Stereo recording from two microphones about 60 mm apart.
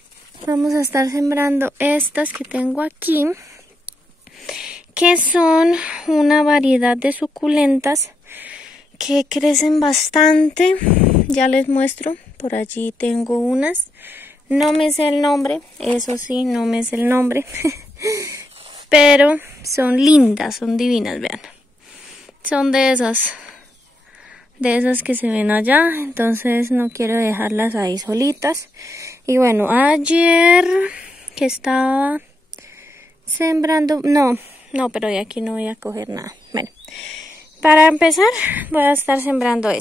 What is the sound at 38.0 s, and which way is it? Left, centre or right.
Speech, centre.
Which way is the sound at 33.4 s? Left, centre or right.
Right.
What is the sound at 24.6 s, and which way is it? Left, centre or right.
Speech, right.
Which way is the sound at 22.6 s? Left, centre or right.
Centre.